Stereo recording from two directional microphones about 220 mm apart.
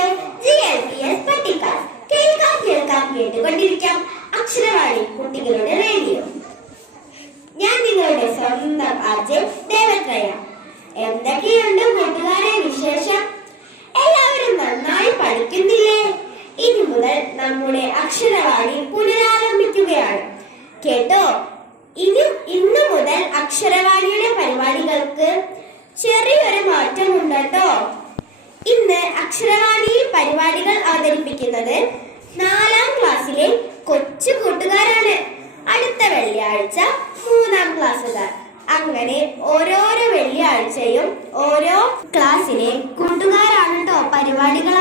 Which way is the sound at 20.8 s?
30° left (ahead or behind).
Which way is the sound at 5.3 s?
35° left (ahead or behind).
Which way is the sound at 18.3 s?
30° left (ahead or behind).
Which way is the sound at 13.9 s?
25° left (ahead or behind).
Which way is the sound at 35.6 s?
30° left (ahead or behind).